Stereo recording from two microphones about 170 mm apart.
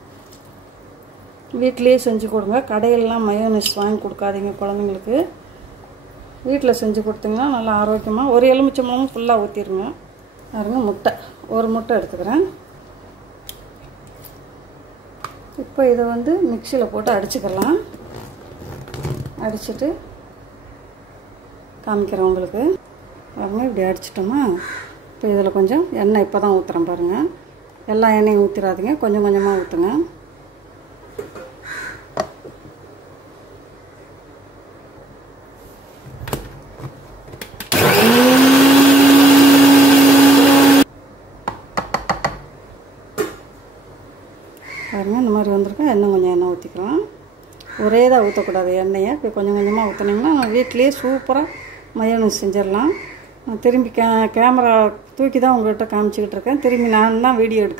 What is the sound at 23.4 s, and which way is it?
A woman's voice, 55° right (ahead or behind).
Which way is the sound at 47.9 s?
50° right (ahead or behind).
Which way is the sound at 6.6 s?
35° right (ahead or behind).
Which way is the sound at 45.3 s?
50° right (ahead or behind).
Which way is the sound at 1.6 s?
40° right (ahead or behind).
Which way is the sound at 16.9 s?
35° right (ahead or behind).